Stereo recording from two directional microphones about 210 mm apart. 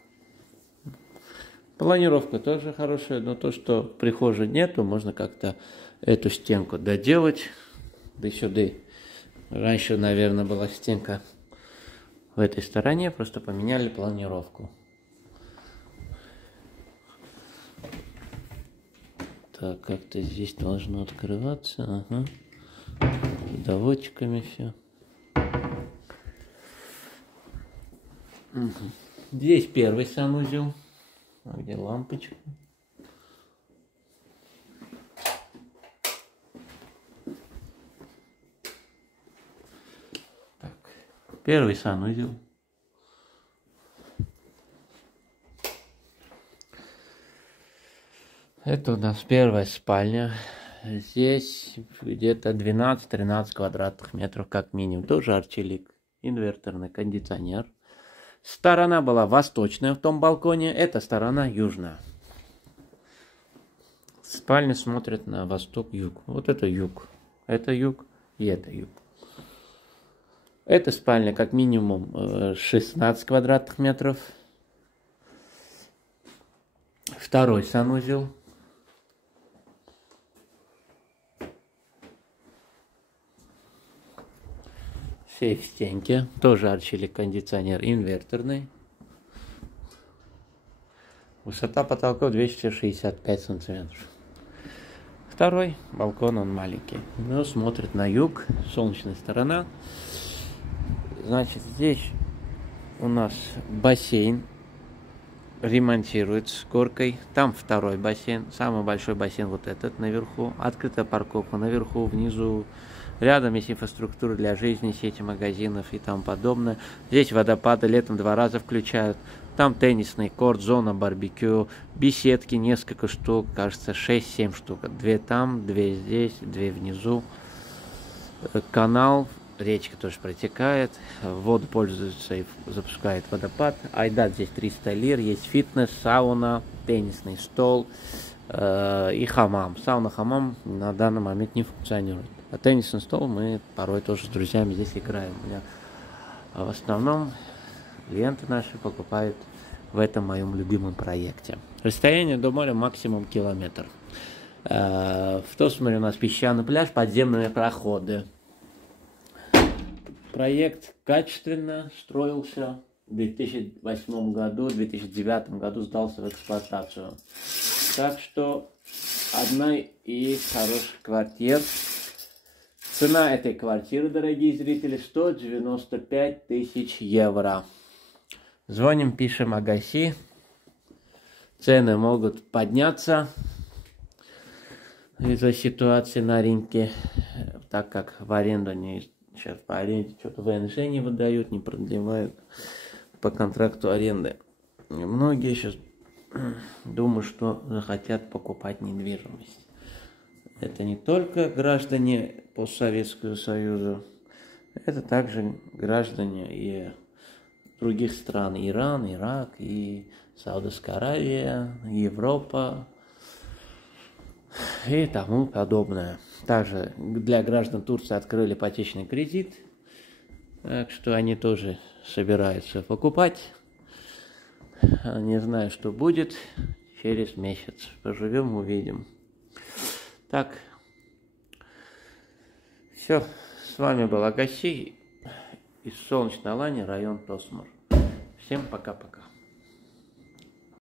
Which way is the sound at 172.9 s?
20° left (ahead or behind).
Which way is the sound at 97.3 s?
25° left (ahead or behind).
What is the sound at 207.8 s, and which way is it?
Speech, 25° left (ahead or behind).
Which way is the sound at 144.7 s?
15° left (ahead or behind).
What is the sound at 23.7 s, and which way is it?
Speech, 30° left (ahead or behind).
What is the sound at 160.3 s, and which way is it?
Speech, 35° left (ahead or behind).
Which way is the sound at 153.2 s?
35° left (ahead or behind).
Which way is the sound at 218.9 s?
40° left (ahead or behind).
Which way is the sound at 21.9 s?
25° left (ahead or behind).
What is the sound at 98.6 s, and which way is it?
Speech, 30° left (ahead or behind).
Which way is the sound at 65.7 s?
30° left (ahead or behind).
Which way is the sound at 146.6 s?
5° left (ahead or behind).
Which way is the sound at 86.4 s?
50° left (ahead or behind).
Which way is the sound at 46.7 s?
15° right (ahead or behind).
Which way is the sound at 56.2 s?
5° left (ahead or behind).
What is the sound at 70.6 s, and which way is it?
Speech, 15° left (ahead or behind).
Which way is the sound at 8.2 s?
20° left (ahead or behind).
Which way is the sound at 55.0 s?
35° left (ahead or behind).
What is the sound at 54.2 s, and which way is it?
Speech, 5° right (ahead or behind).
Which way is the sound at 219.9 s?
35° left (ahead or behind).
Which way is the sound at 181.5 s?
20° left (ahead or behind).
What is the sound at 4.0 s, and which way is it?
Speech, 10° left (ahead or behind).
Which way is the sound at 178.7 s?
15° left (ahead or behind).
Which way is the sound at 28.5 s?
15° left (ahead or behind).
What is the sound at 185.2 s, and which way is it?
Speech, 35° left (ahead or behind).